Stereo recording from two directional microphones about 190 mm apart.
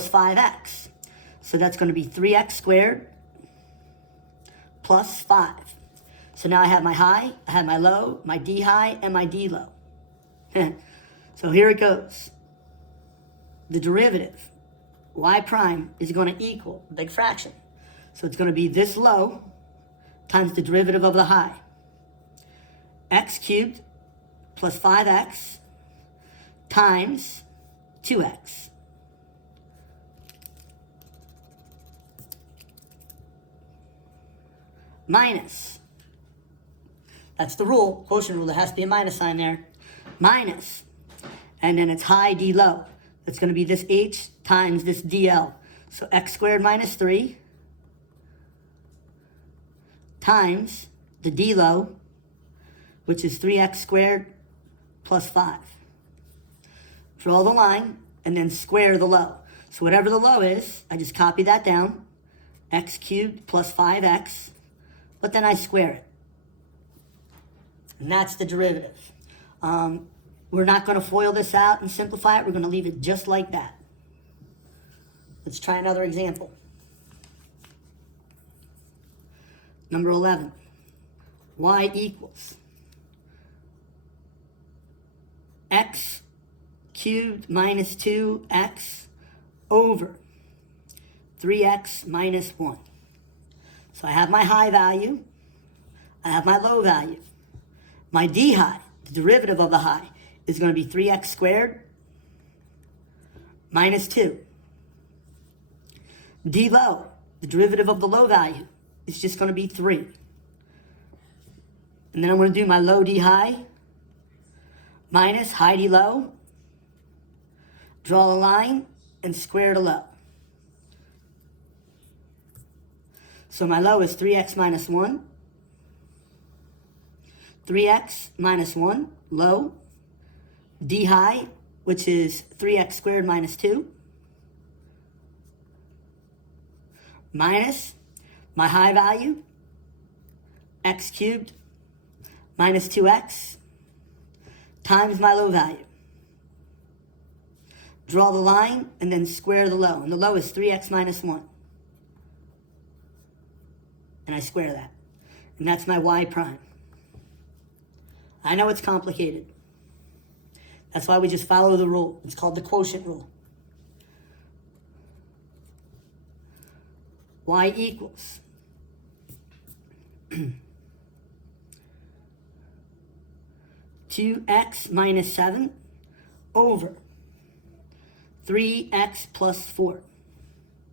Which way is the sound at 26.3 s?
40° right (ahead or behind).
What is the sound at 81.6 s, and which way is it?
Speech, 45° right (ahead or behind).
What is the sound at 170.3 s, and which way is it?
Throat clearing, 40° right (ahead or behind).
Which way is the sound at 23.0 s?
40° right (ahead or behind).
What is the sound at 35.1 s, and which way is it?
A woman's voice, 40° right (ahead or behind).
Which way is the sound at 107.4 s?
40° right (ahead or behind).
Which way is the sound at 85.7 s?
40° right (ahead or behind).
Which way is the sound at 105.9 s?
40° right (ahead or behind).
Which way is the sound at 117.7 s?
40° right (ahead or behind).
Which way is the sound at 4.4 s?
45° right (ahead or behind).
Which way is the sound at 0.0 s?
40° right (ahead or behind).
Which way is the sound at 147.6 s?
40° right (ahead or behind).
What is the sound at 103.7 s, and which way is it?
Speech, 40° right (ahead or behind).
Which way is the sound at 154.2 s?
40° right (ahead or behind).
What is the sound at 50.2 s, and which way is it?
Speech, 45° right (ahead or behind).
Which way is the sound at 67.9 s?
30° right (ahead or behind).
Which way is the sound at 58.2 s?
40° right (ahead or behind).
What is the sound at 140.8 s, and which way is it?
Speech, 40° right (ahead or behind).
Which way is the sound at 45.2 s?
40° right (ahead or behind).